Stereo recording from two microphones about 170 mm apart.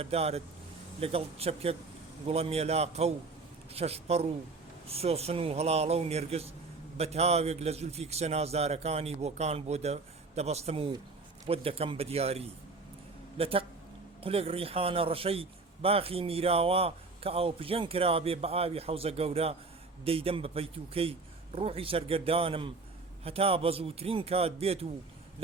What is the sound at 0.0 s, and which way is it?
A man's voice, 35° right (ahead or behind).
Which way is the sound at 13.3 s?
35° right (ahead or behind).